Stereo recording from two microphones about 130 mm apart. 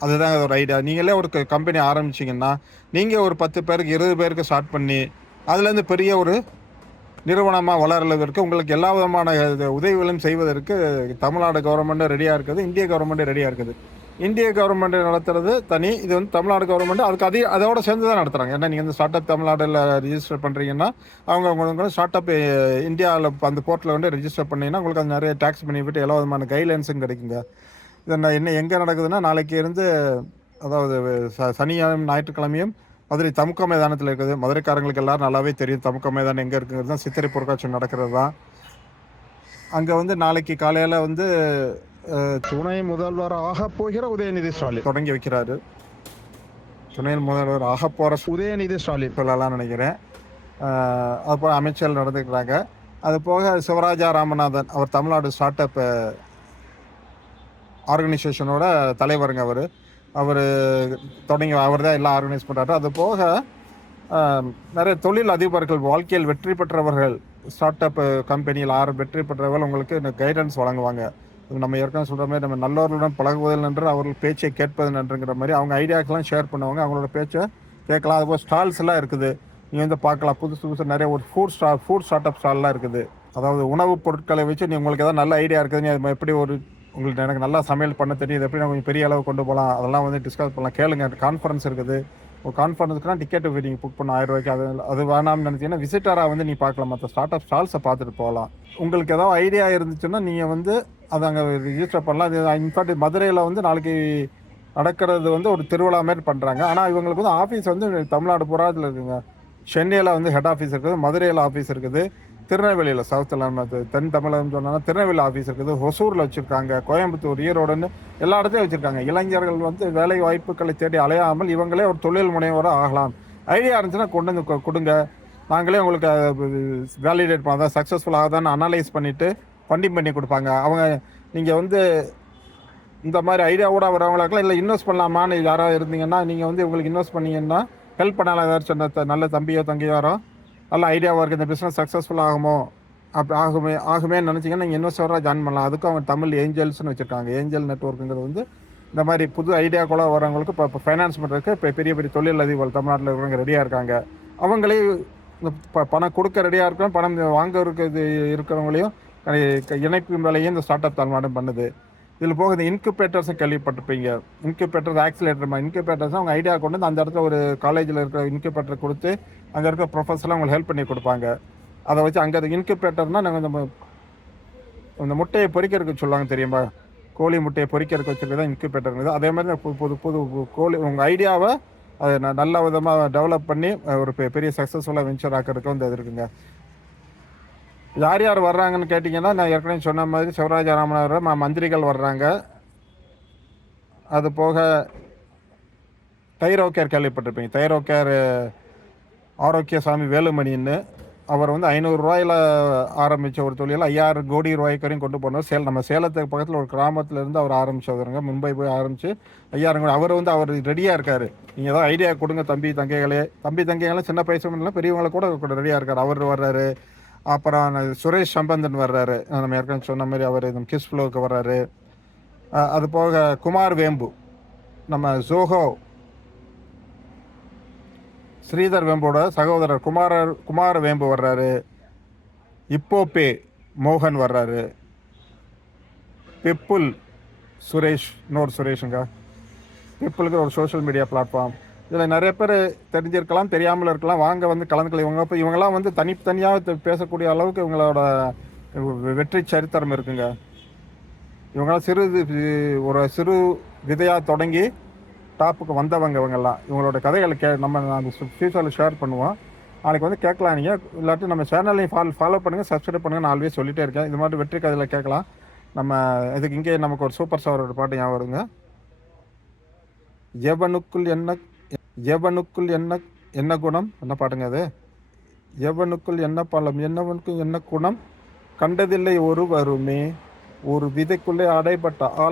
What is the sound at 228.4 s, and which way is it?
A man's voice, 15° right (ahead or behind).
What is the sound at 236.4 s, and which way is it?
A man's voice, 10° right (ahead or behind).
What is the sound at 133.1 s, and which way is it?
A man's voice, 10° right (ahead or behind).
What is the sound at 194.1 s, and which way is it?
Speech, 10° right (ahead or behind).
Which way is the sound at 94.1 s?
15° right (ahead or behind).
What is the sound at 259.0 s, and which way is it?
A man's voice, 15° right (ahead or behind).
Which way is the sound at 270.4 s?
20° right (ahead or behind).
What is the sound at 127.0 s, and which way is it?
A man's voice, 10° right (ahead or behind).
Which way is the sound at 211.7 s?
15° right (ahead or behind).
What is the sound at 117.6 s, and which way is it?
A man's voice, 15° right (ahead or behind).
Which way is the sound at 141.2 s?
15° right (ahead or behind).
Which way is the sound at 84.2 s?
15° right (ahead or behind).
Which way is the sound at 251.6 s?
15° right (ahead or behind).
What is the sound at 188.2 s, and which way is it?
Speech, 15° right (ahead or behind).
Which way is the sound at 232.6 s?
15° right (ahead or behind).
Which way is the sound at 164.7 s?
15° right (ahead or behind).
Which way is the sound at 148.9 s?
20° right (ahead or behind).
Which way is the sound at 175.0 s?
15° right (ahead or behind).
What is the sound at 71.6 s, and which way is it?
A man's voice, 20° right (ahead or behind).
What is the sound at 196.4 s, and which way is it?
Speech, 10° right (ahead or behind).